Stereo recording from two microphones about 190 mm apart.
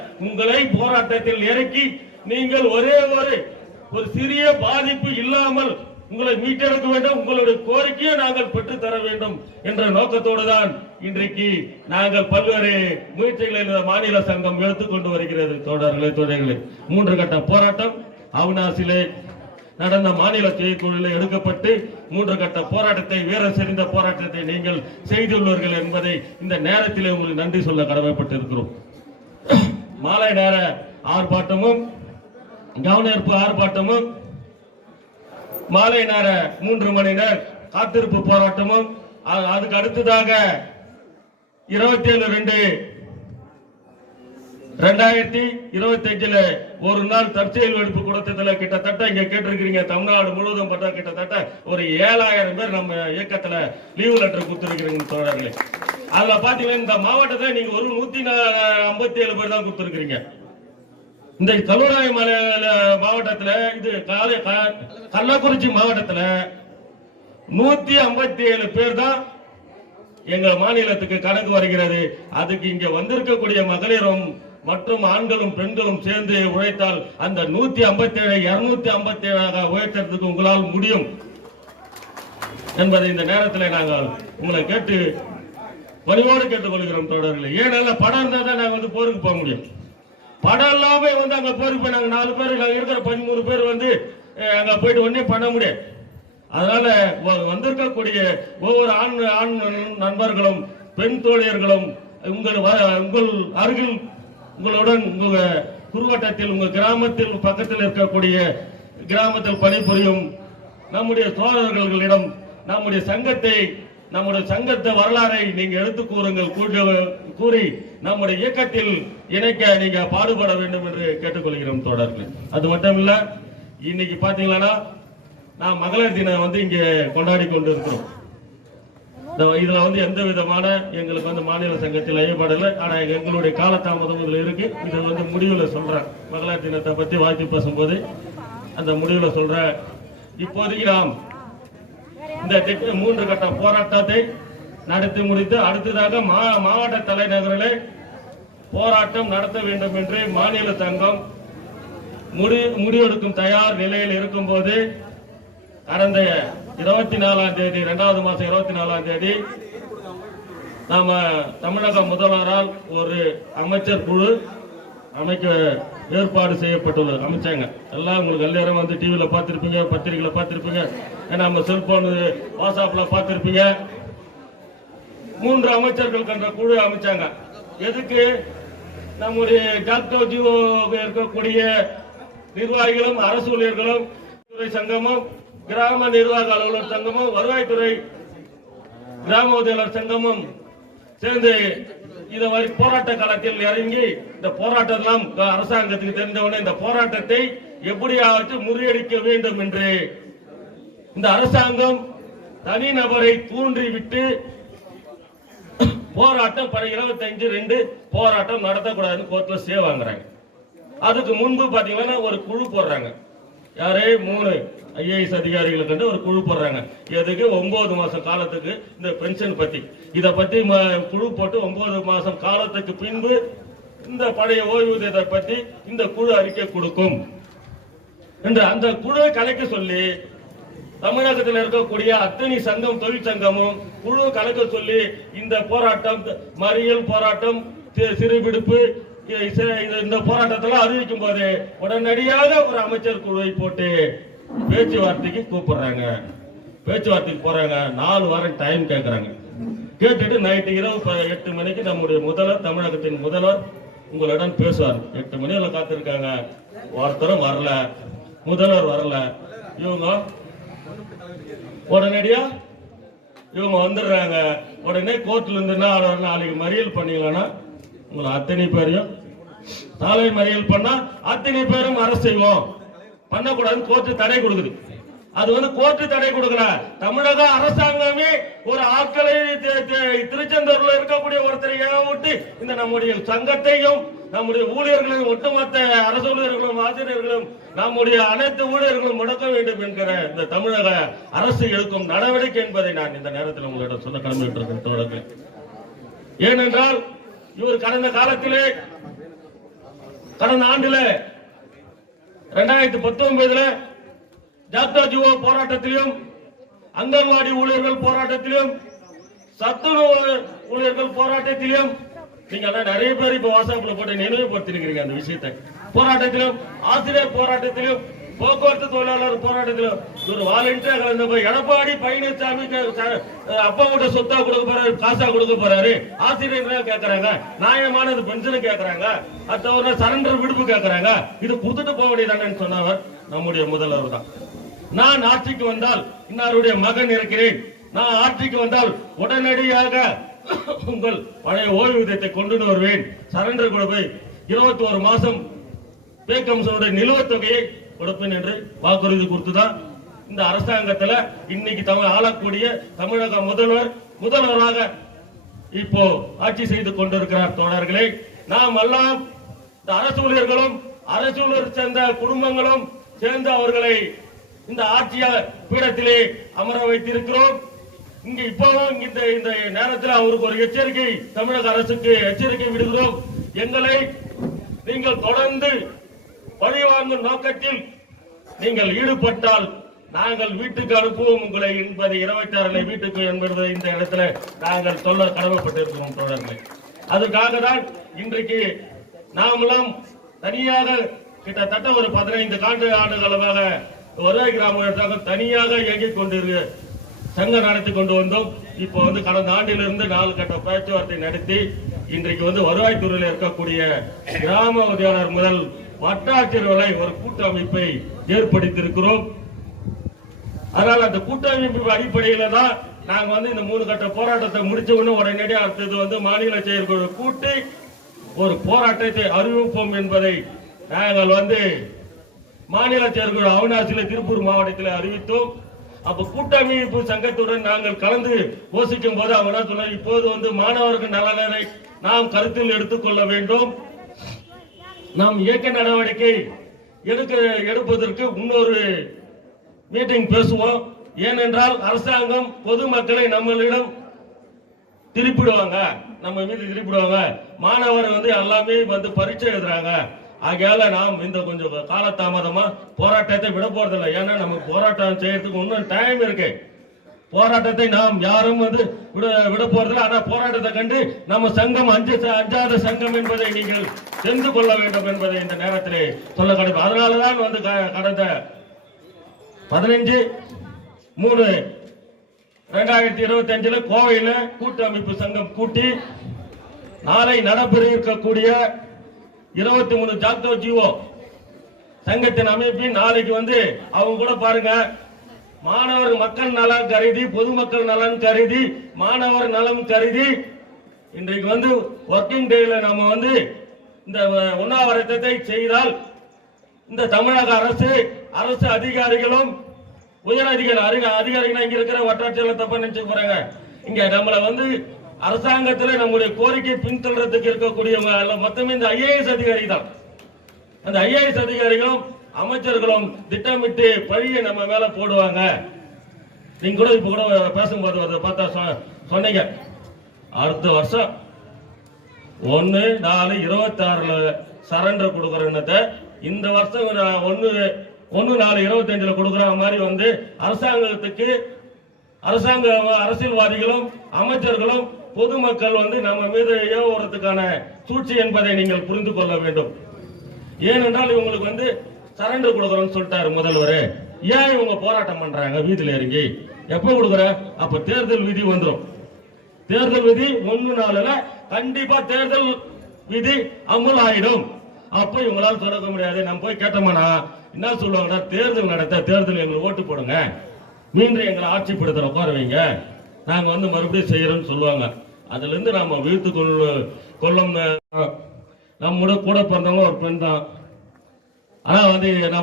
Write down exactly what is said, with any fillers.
உங்களை போராட்டத்தில் இறக்கி நீங்கள் ஒரே ஒரு ஒரு சிறிய பாதிப்பு இல்லாமல் உங்களை மீட்டெடுக்க வேண்டும், உங்களுடைய கோரிக்கையை நாங்கள் பெற்றுத் தர வேண்டும் என்ற நோக்கத்தோடு தான் இன்றைக்கு நாங்கள் பல்வேறு முயற்சிகளை மாநில சங்கம் எடுத்துக்கொண்டு வருகிறது. தோழர்களே தோழர்களே, மூன்று கட்ட போராட்டம் அவிநாசிலே நடந்த மாநில செயற்குழுவில் எடுக்கப்பட்டு மூன்று கட்ட போராட்டத்தை வீரம் செறிந்த போராட்டத்தை நீங்கள் செய்துள்ளீர்கள் என்பதை இந்த நேரத்திலே உங்களுக்கு நன்றி சொல்ல கடமைப்பட்டிருக்கிறோம். மாலை நேர ஆர்ப்பாட்டமும் கவனஈர்ப்பு ஆர்ப்பாட்டமும் மாலை நேர மூன்று மணி நேர காத்திருப்பு போராட்டமும் அதுக்கு அடுத்ததாக இருபத்தி ஏழு ரெண்டு ரெண்டாயிரத்தி இருபத்தி அஞ்சுல ஒரு நாள் தற்செயல் வெடிப்பு கொடுத்ததுல கிட்டத்தட்ட இங்க கேட்டிருக்கிறீங்க தமிழ்நாடு முழுவதும் பார்த்தா கிட்டத்தட்ட ஒரு ஏழாயிரம் பேர் நம்ம இயக்கத்துல லீவு லெட்டர் கொடுத்திருக்கிறீங்க தோழர்களே. அதுல பாத்தீங்கன்னா இந்த மாவட்டத்துல நீங்க ஒரு நூத்தி ஐம்பத்தி ஏழு பேர் தான் கொடுத்திருக்கிறீங்க. இந்த கல்லூராய் மாவட்டத்துல இது கள்ளக்குறிச்சி மாவட்டத்துல நூத்தி ஐம்பத்தி ஏழு பேர் தான் எங்க மாநிலத்துக்கு கணக்கு வருகிறது. அதுக்கு இங்க வந்திருக்கக்கூடிய மகளிரும் மற்றும் ஆண்களும் பெண்களும் சேர்ந்து உழைத்தால் அந்த நூத்தி ஐம்பத்தி ஏழு இருநூத்தி ஐம்பத்தி ஏழாக உயர்த்துறதுக்கு உங்களால் முடியும் என்பதை இந்த நேரத்தில் நாங்கள் உங்களை கேட்டு பணிவோடு கேட்டுக்கொள்கிறோம் தோழர்களே. ஏன்னா படம் இருந்தா தான் நாங்கள் வந்து போருக்கு போக முடியும். படம் இல்லாம வந்து அங்க போருக்கு போய் நாங்க நாலு பேர் நாங்க இருக்கிற பதிமூணு பேர் வந்து அங்க போயிட்டு ஒன்னே பண்ண முடியாது. அதனால வந்திருக்கக்கூடிய ஒவ்வொரு ஆண் ஆண் நண்பர்களும் பெண் தோழியர்களும் உங்கள் உங்கள் அருகில் உங்களுடன் உங்க குறுவட்டத்தில் உங்க கிராமத்தில் பக்கத்தில் இருக்கக்கூடிய கிராமத்தில் பணிபுரியும் நம்முடைய தோழர்களிடம் நம்முடைய சங்கத்தை நம்முடைய சங்கத்தை வரலாறை நீங்க எடுத்து கூறுங்கள், கூறி நம்முடைய இயக்கத்தில் இணைக்க நீங்க பாடுபட வேண்டும் என்று கேட்டுக்கொள்கிறோம் தோழர்களே. அது மட்டும் இல்ல, இன்னைக்கு பாத்தீங்கன்னா நான் மகளிர் தினம் வந்து இங்க கொண்டாடி கொண்டு இருக்கிறோம். இதுல வந்து எந்த விதமான எங்களுக்கு வந்து மாநில சங்கத்தில் ஐயப்பாடல. ஆனா எங்களுடைய காலதாமதம் இதுல இருக்கு. இதை வந்து முடிவுல சொல்றேன். மகளிர் தினத்தை பத்தி வாழ்த்து பேசும்போது அந்த முடிவுல சொல்றேன். இப்போதைக்கு நாம் இந்த திட்ட மூன்று கட்ட போராட்டத்தை நடத்தி முடித்து அடுத்ததாக மாவட்ட தலைநகரிலே போராட்டம் நடத்த வேண்டும் என்று மாநில சங்கம் முடிவெடுக்கும் தயார் நிலையில் இருக்கும் போது கடந்த இருபத்தி நாலாம் தேதி இரண்டாவது மாசம் இருபத்தி நாலாம் தேதி நாம தமிழக முதல்வரால் ஒரு அமைச்சர் குழு அமைக்க ஏற்பாடு செய்யப்பட்டுள்ளது. அமைச்சாங்க எல்லாம் உங்களுக்கு எல்லாரும் வந்து டிவியில பார்த்திருப்பீங்க, பத்திரிகையில பார்த்திருப்பீங்க, நம்ம செல்போன் வாட்ஸ்அப்ல பார்த்திருப்பீங்க. மூன்று அமைச்சர்கள் என்ற குழு அமைச்சாங்க. எதுக்கு? நம்முடைய டாக்டர் ஜிஓ இருக்கக்கூடிய நிர்வாகிகளும் அரசு ஊழியர்களும் துறை சங்கமும் கிராம நிர்வாக அலுவலர் சங்கமும் வருவாய்த்துறை கிராம உதவியாளர் சங்கமும் சேர்ந்து இதை மாதிரி போராட்ட காலத்தில் இறங்கி இந்த போராட்டம் அரசாங்கத்துக்கு தெரிந்தவுடனே இந்த போராட்டத்தை எப்படியாவது முறியடிக்க வேண்டும் என்று இந்த அரசாங்கம் தனிநபரை தூண்டிவிட்டு போராட்டம் இருபத்தி அஞ்சு ரெண்டு போராட்டம் நடத்தக்கூடாதுன்னு கோர்ட்ல ஸ்டே வாங்குறாங்க. அதுக்கு முன்பு பாத்தீங்கன்னா ஒரு குழு போடுறாங்க. யாரே மூணு ஐஏஎஸ் அதிகாரிகளுக்கு ஒரு குழு போடுறாங்க. எதுக்கு? ஒன்பது மாசம் காலத்துக்கு இந்த பென்ஷன் பத்தி இதை பத்தி குழு போட்டு ஒன்பது மாசம் காலத்துக்கு பின்பு இந்த பழைய ஓய்வூதியத்தை பத்தி இந்த குழு அறிக்கை கொடுக்கும் என்று அந்த குழுவை கலைக்க சொல்லி தமிழகத்தில் இருக்கக்கூடிய அத்தனை சங்கம் தொழிற்சங்கமும் குழு கலக்க சொல்லி இந்த போராட்டம் மறியல் போராட்டம் சிறுபிடிப்பு இந்த போராட்டத்தெல்லாம் அறிவிக்கும் போது உடனடியாக ஒரு அமைச்சர் குழுவை போட்டு பேச்சுவார்த்தைக்கு கூப்பிடுறாங்க. பேச்சுவார்த்தைக்கு போறாங்க. நாலு வாரம் டைம் கேட்கறாங்க. கேட்டுட்டு நைட்டு இரவு எட்டு மணிக்கு நம்முடைய முதல்வர் தமிழகத்தின் முதல்வர் உங்களிடம் பேசுவார். எட்டு மணி எல்லாம் காத்திருக்காங்க. ஒருத்தரும் வரல, முதல்வர் வரல. இவங்க உடனடியா இவங்க வந்துடுறாங்க. உடனே கோர்ட்ல இருந்து நாளைக்கு மறியல் பண்ணீங்கன்னா உங்களை அத்தனை பேரையும் நாளை மறியல் பண்ணா அத்தனை பேரும் அரசு செய்வோம் பண்ணக்கூடாதுன்னு கோர்ட்டு தடை கொடுக்குது. அது வந்து கோர்ட்டு தடை கொடுக்கல, தமிழக அரசாங்கமே ஒரு ஆட்களை திருச்செந்தூர்ல இருக்கக்கூடிய ஒருத்தரை விட்டு இந்த நம்முடைய சங்கத்தையும் நம்முடைய ஊழியர்களையும் ஒட்டுமொத்த அரசு ஊழியர்களும் ஆசிரியர்களும் நம்முடைய அனைத்து ஊழியர்களும் முடக்க வேண்டும் என்கிற இந்த தமிழக அரசு எடுக்கும் நடவடிக்கை என்பதை நான் இந்த நேரத்தில் உங்களிடம் சொன்ன கடமை. ஏனென்றால் இவர் கடந்த காலத்திலே கடந்த ஆண்டுல இரண்டாயிரத்தி பத்தொன்பதுல ஜாக்டோ ஜியோ போராட்டத்திலும் அங்கன்வாடி ஊழியர்கள் போராட்டத்திலும் சத்துணவு ஊழியர்கள் போராட்டத்திலும் நீங்க நிறைய பேர் இப்ப வாட்ஸ்அப்ல போட்டு நினைவுபடுத்திருக்கிறீங்க அந்த விஷயத்தை. போராட்டத்திலும் ஆசிரியர் போராட்டத்திலும் போக்குவரத்து தொழிலாளர் போராட்டத்திலும் ஒரு வாலண்டியர் கலந்து போய் எடப்பாடி பழனிசாமி அப்பா கிட்ட சொத்தா கொடுக்க போறாரு, காசா கொடுக்க போறாரு, ஆசிரியர்கள் கேட்கறாங்க, நியாயமானது பென்ஷன் கேட்கறாங்க, அடுத்த சரண்டர் விடுப்பு கேட்கறாங்க, இது கொடுத்துட்டு போக வேண்டியதானு சொன்னவர் நம்முடைய முதல்வர் தான். நான் ஆட்சிக்கு வந்தால் இன்னாருடைய மகன் இருக்கிறேன், நான் ஆட்சிக்கு வந்தால் உடனடியாக உங்கள் பழைய ஓய்வூதியத்தை கொண்டு வருவேன், சரண்டர் கூட போய் இருபத்தி ஒரு மாசம் பே கமிஷனுடைய நிலுவைத் தொகையை கொடுப்பேன் என்று வாக்குறுதி கொடுத்துதான் இந்த அரசாங்கத்துல இன்னைக்கு தமிழ் ஆளக்கூடிய தமிழக முதல்வர் முதல்வராக இப்போ ஆட்சி செய்து கொண்டிருக்கிறார். தோழர்களே, நாம் எல்லாம் இந்த அரசு ஊழியர்களும் அரசு ஊழியர் சேர்ந்த குடும்பங்களும் சேர்ந்து அவர்களை இந்த ஆட்சியாளர் பீடத்திலே அமர வைத்திருக்கிறோம். இங்க இப்பவும் இந்த இந்த நேரத்தில் அவருக்கு ஒரு எச்சரிக்கை தமிழக அரசுக்கு எச்சரிக்கை விடுகிறோம். எங்களை நீங்கள் தொடர்ந்து பழிவாங்கும் நோக்கத்தில் நீங்கள் ஈடுபட்டால் நாங்கள் வீட்டுக்கு அனுப்புவோம் உங்களை என்பதை இருபத்தி ஆறு வீட்டுக்கு என்பதை இந்த இடத்துல நாங்கள் சொல்ல கடமைப்பட்டிருக்கிறோம் தோழர்களே. அதுக்காக தான் இன்றைக்கு நாமெல்லாம் தனியாக கிட்டத்தட்ட ஒரு பதினைந்து ஆண்டு ஆண்டுகளவாக வருவாய் கிராம தனியாக இயங்கிக் கொண்டிருக்க சங்கம் நடத்தி கொண்டு வந்தோம். இப்போ வந்து கடந்த ஆண்டிலிருந்து நாலு கட்ட பேச்சுவார்த்தை நடத்தி இன்றைக்கு வந்து வருவாய்த்துறையில் இருக்கக்கூடிய கிராம உதவியாளர் முதல் வட்டாட்சியர்களை ஒரு கூட்டமைப்பை ஏற்படுத்தியிருக்கிறோம். அதனால அந்த கூட்டமைப்பு அடிப்படையில தான் நாங்க வந்து இந்த மூணு கட்ட போராட்டத்தை முடிச்ச உடனே உடனடியாக அடுத்தது வந்து மாநில செயற்குழு கூட்டி ஒரு போராட்டத்தை அறிவிப்போம் என்பதை நாங்கள் வந்து மாநில செயற்குழு அவிநாசியில திருப்பூர் மாவட்டத்தில் அறிவித்தோம். அப்ப கூட்டமைப்பு சங்கத்துடன் நாங்கள் கலந்து யோசிக்கும் போது அவங்க என்ன சொன்னார், இப்போது வந்து மாணவர்கள் நலனை நாம் கருத்தில் எடுத்துக்கொள்ள வேண்டும், நாம் இயக்க நடவடிக்கை எடுக்க எடுப்பதற்கு இன்னொரு மீட்டிங் பேசுவோம். ஏனென்றால் அரசாங்கம் பொதுமக்களை நம்மளிடம் திருப்பிடுவாங்க, நம்ம மீது திருப்பிடுவாங்க, மாணவர் வந்து எல்லாமே வந்து பரீட்சை எழுதுறாங்க, ஆகையால நாம் இந்த கொஞ்சம் காலதாமதமா போராட்டத்தை விட போறதில்லை. ஏன்னா நமக்கு போராட்டம் செய்யறதுக்கு இன்னும் டைம் இருக்கு. போராட்டத்தை நாம் யாரும் வந்து விட விட போறதில்லை. ஆனா போராட்டத்தை கண்டு நம்ம சங்கம் அஞ்சு அஞ்சாத சங்கம் என்பதை நீங்கள் தெரிந்து கொள்ள வேண்டும் என்பதை இந்த நேரத்திலே சொல்ல கிடைக்கும். அதனாலதான் வந்து கடந்த பதினைஞ்சு மூணு இரண்டாயிரத்தி இருபத்தி அஞ்சுல கோவையில கூட்டமைப்பு சங்கம் கூட்டி நாளை நடைபெற இருக்கக்கூடிய இருபத்தி மூணு ஜாக்டோ ஜியோ சங்கத்தின் அமைப்பின் நாளைக்கு வந்து அவங்க கூட பாருங்க, மாணவர் மக்கள் நலன் கருதி பொதுமக்கள் நலன் கருதி மாணவர் நலம் கருதி இன்றைக்கு வந்து ஒர்க்கிங் டேல நம்ம வந்து இந்த உண்ணாவிரதத்தை செய்தால் இந்த தமிழக அரசு அரசு அதிகாரிகளும் உயர் அதிகாரி அதிகாரிகள் இங்க இருக்கிற வட்டாட்சியர் தப்பா நினைச்சு போறாங்க. இங்க நம்மளை வந்து அரசாங்கத்தில் நம்முடைய கோரிக்கை பின்தொடர்றதுக்கு இருக்கக்கூடியவங்க மொத்தமே இந்த ஐஏஎஸ் அதிகாரி தான். அந்த ஐஏஎஸ் அதிகாரிகளும் அமைச்சர்களும் திட்டமிட்டு பழியை நம்ம மேல போடுவாங்க. நீங்க கூட இப்ப கூட பேசும்போது பார்த்தா சொன்னீங்க, அடுத்த வருஷம் ஒன்னு நாலு இருபத்தி ஆறுல சரண்டர் கொடுக்கறத இந்த வருஷம் ஒன்னு ஒன்னு நாலு இருபத்தி அஞ்சுல கொடுக்குற மாதிரி வந்து அரசாங்கத்துக்கு அரசாங்க அரசியல்வாதிகளும் அமைச்சர்களும் பொதுமக்கள் வந்து நம்ம மீது ஏவுறதுக்கான சூழ்ச்சி என்பதை நீங்கள் புரிந்து கொள்ள வேண்டும். ஏனென்றால் இவங்களுக்கு வந்து சரண்டர் கொடுக்கறோம்னு சொல்லிட்டாரு முதல்வர். ஏன் இவங்க போராட்டம் பண்றாங்க வீதியில இறங்கி? எப்ப கொடுக்குற? அப்ப தேர்தல் விதி வந்துடும். தேர்தல் விதி ஒன்னு நாளுல கண்டிப்பா தேர்தல் விதி அமல் ஆயிடும். அப்ப இவங்களால சொல்ல முடியாது. நம்ம போய் கேட்டோம்னா என்ன சொல்லுவாங்கன்னா, தேர்தல் நடத்த தேர்தல் எங்களுக்கு ஓட்டு போடுங்க, மீண்டும் எங்களை ஆட்சிப்படுத்துற உட்கார வைங்க, நாங்க வந்து மறுபடியும் செய்யறோம்னு சொல்லுவாங்க. அதுல இருந்து நாம வீழ்த்து கொள்ள கொள்ளும் நம்மோட கூட பிறந்தவங்க ஒரு பெண் தான். ஆனா வந்து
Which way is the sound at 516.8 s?
55° left (ahead or behind).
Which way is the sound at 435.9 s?
55° left (ahead or behind).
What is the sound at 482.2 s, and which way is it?
A man's voice, 55° left (ahead or behind).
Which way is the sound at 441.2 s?
55° left (ahead or behind).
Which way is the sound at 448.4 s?
55° left (ahead or behind).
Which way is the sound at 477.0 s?
55° left (ahead or behind).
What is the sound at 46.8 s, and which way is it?
Speech, 55° left (ahead or behind).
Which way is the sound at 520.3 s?
55° left (ahead or behind).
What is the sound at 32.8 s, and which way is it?
A man's voice, 55° left (ahead or behind).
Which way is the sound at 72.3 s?
55° left (ahead or behind).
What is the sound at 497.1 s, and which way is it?
A man's voice, 55° left (ahead or behind).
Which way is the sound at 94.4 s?
55° left (ahead or behind).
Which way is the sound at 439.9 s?
55° left (ahead or behind).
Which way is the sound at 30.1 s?
55° left (ahead or behind).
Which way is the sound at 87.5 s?
50° left (ahead or behind).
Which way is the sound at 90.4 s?
55° left (ahead or behind).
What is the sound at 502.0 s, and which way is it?
A man's voice, 55° left (ahead or behind).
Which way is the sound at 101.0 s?
55° left (ahead or behind).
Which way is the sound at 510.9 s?
50° left (ahead or behind).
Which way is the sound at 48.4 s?
55° left (ahead or behind).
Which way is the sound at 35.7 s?
55° left (ahead or behind).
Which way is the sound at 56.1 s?
55° left (ahead or behind).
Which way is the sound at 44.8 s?
55° left (ahead or behind).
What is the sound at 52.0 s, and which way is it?
A man's voice, 55° left (ahead or behind).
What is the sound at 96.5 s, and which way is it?
A man's voice, 55° left (ahead or behind).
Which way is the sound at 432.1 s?
55° left (ahead or behind).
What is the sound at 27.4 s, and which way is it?
A man's voice, 55° left (ahead or behind).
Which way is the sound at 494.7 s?
55° left (ahead or behind).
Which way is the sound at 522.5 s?
55° left (ahead or behind).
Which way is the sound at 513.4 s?
55° left (ahead or behind).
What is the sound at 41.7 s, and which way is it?
A man's voice, 50° left (ahead or behind).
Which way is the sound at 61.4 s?
55° left (ahead or behind).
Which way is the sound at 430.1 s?
55° left (ahead or behind).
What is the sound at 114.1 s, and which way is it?
A man's voice, 50° left (ahead or behind).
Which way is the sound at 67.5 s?
55° left (ahead or behind).